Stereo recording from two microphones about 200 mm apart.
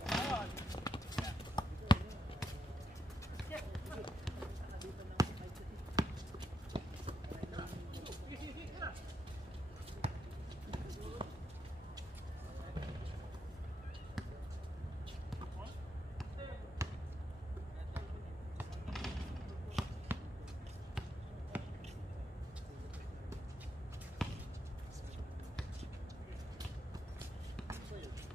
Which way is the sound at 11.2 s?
20° right (ahead or behind).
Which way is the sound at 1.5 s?
20° left (ahead or behind).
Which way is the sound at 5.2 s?
15° right (ahead or behind).